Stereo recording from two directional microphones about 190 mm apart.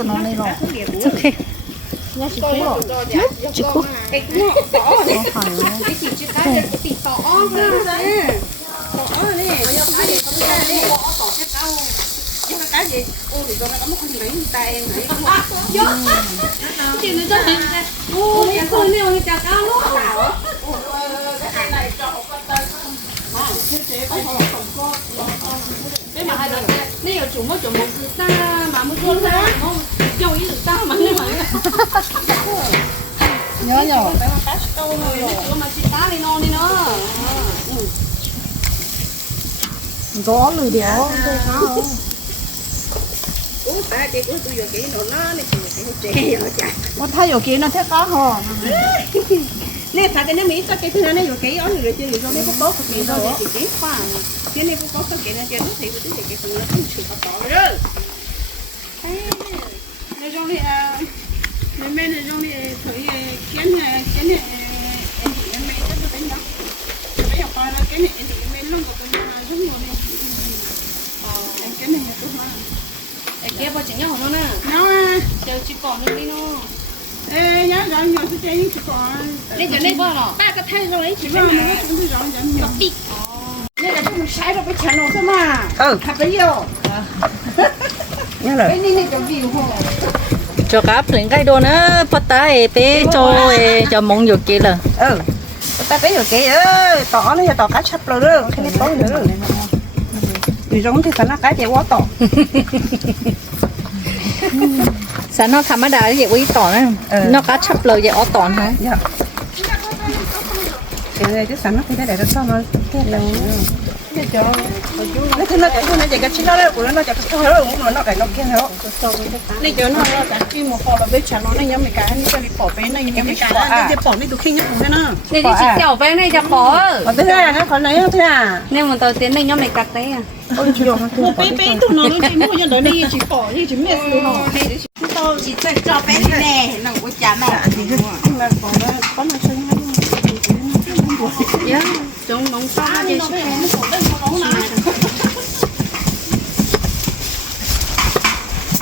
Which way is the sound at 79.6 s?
40° right (ahead or behind).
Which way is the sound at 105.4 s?
15° right (ahead or behind).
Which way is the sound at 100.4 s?
5° left (ahead or behind).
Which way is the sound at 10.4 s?
40° left (ahead or behind).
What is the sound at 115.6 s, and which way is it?
Speech, centre (ahead or behind).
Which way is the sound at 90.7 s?
10° right (ahead or behind).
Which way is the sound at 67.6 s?
80° right.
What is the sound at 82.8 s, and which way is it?
Speech, 35° right (ahead or behind).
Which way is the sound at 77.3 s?
70° right (ahead or behind).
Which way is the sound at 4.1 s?
50° left (ahead or behind).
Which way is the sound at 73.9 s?
50° right (ahead or behind).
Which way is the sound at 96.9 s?
5° left (ahead or behind).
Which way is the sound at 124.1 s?
75° right (ahead or behind).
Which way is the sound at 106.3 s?
15° right (ahead or behind).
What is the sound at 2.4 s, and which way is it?
Speech, 40° left (ahead or behind).